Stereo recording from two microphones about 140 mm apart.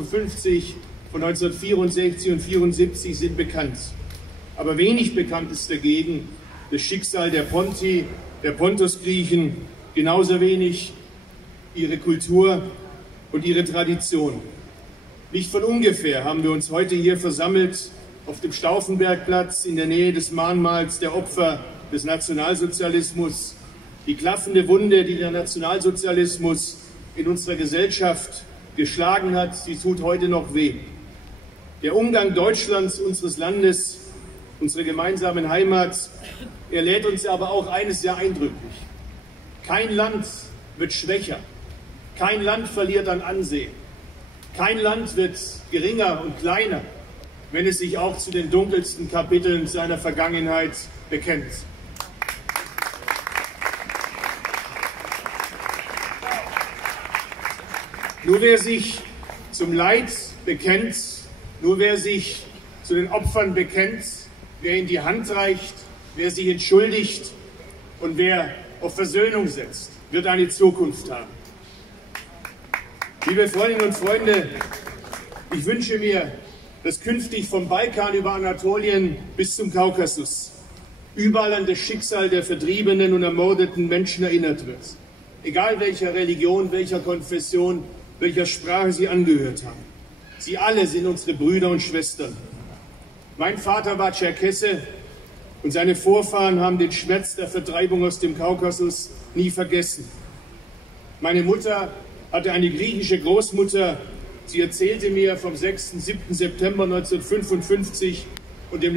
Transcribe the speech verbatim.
fünfzig von neunzehnhundertvierundsechzig und vierundsiebzig sind bekannt. Aber wenig bekannt ist dagegen das Schicksal der Ponti, der Pontusgriechen, genauso wenig ihre Kultur und ihre Tradition. Nicht von ungefähr haben wir uns heute hier versammelt auf dem Stauffenbergplatz in der Nähe des Mahnmals der Opfer des Nationalsozialismus. Die klaffende Wunde, die der Nationalsozialismus in unserer Gesellschaft geschlagen hat, die tut heute noch weh. Der Umgang Deutschlands, unseres Landes, unserer gemeinsamen Heimat, er lehrt uns aber auch eines sehr eindrücklich. Kein Land wird schwächer, kein Land verliert an Ansehen, kein Land wird geringer und kleiner, wenn es sich auch zu den dunkelsten Kapiteln seiner Vergangenheit bekennt. Nur wer sich zum Leid bekennt, nur wer sich zu den Opfern bekennt, wer ihnen die Hand reicht, wer sich entschuldigt und wer auf Versöhnung setzt, wird eine Zukunft haben. Liebe Freundinnen und Freunde, ich wünsche mir, dass künftig vom Balkan über Anatolien bis zum Kaukasus überall an das Schicksal der vertriebenen und ermordeten Menschen erinnert wird. Egal welcher Religion, welcher Konfession, welcher Sprache sie angehört haben. Sie alle sind unsere Brüder und Schwestern. Mein Vater war Tscherkesse und seine Vorfahren haben den Schmerz der Vertreibung aus dem Kaukasus nie vergessen. Meine Mutter hatte eine griechische Großmutter. Sie erzählte mir vom sechsten und siebten September neunzehnhundertfünfundfünfzig und dem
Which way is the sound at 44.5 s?
35° left (ahead or behind).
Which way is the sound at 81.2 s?
30° left (ahead or behind).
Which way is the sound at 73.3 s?
30° left (ahead or behind).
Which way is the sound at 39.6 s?
35° left (ahead or behind).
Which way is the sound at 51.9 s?
30° left (ahead or behind).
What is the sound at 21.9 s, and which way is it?
A man's voice, 35° left (ahead or behind).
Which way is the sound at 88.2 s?
30° left (ahead or behind).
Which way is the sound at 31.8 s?
35° left (ahead or behind).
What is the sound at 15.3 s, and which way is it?
A man's voice, 40° left (ahead or behind).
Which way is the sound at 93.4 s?
35° left (ahead or behind).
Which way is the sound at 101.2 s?
30° left (ahead or behind).